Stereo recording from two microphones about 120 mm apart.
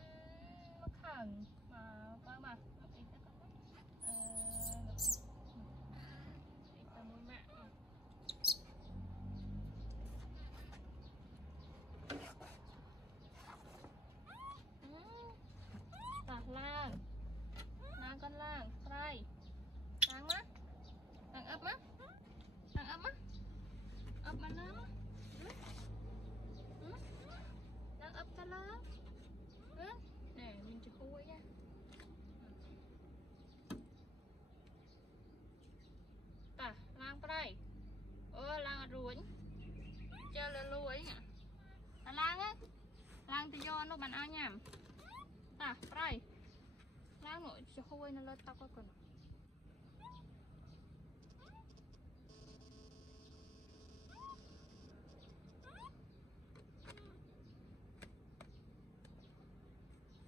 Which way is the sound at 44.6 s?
5° right (ahead or behind).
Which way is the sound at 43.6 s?
15° left (ahead or behind).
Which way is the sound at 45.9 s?
5° left (ahead or behind).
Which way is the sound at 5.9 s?
Centre (ahead or behind).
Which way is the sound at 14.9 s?
50° right (ahead or behind).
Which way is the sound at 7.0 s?
5° right (ahead or behind).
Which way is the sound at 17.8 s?
30° right (ahead or behind).